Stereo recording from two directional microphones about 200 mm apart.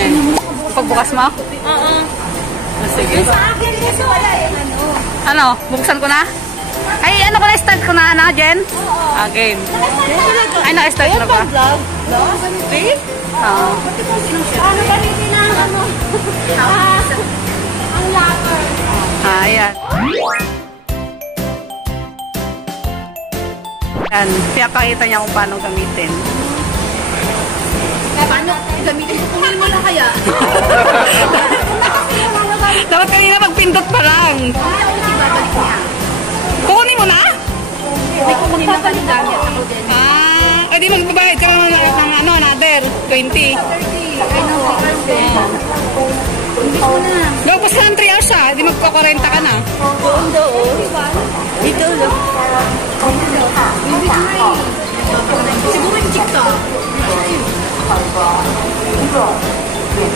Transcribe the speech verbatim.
Pagbukas mo? Oo. Sige. Sa akin kasi wala eh. Ano? Buksan ko na? Ay, ano ko na? Start ko na, na, Jen? Oo. Again. Ay, na-start na ba? Vlog? Vlog? Babe? Oo. Ano ba rin pinang ano? Ang locker. Ah, ayan. Ayan. Pinapakita niya kung paano gamitin. Paano gamitin? Kunin mo lang kaya? Dapat kanina magpindot pa lang. Kukunin mo na? Hindi kukunin na pa gamit ako din. Ah, edi magbabayad ka ng ano, another twenty. thirty. I know, hindi ko na. Gawpas ka ng three hours siya. Edi magkakorenta ka na. Doon doon. Dito lang. Siguro yung TikTok.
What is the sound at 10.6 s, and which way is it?
A woman's voice, centre (ahead or behind).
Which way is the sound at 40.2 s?
35° left (ahead or behind).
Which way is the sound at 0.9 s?
Centre (ahead or behind).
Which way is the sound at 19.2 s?
20° left (ahead or behind).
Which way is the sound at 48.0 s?
45° left (ahead or behind).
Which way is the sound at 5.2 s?
Centre (ahead or behind).